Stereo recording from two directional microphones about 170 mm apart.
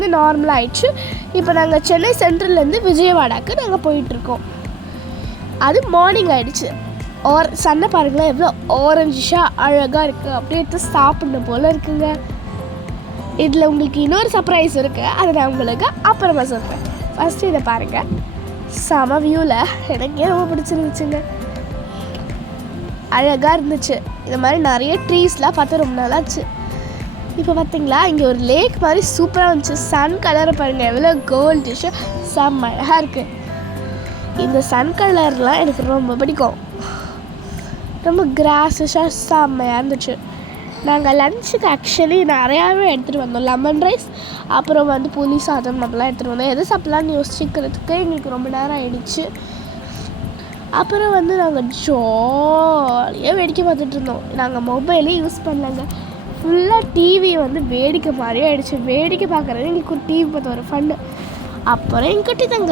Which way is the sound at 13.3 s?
35° right (ahead or behind).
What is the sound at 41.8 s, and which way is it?
A child's voice, 35° right (ahead or behind).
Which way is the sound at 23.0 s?
20° right (ahead or behind).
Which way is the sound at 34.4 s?
30° right (ahead or behind).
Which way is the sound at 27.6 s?
20° right (ahead or behind).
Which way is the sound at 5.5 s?
25° right (ahead or behind).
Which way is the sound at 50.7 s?
30° right (ahead or behind).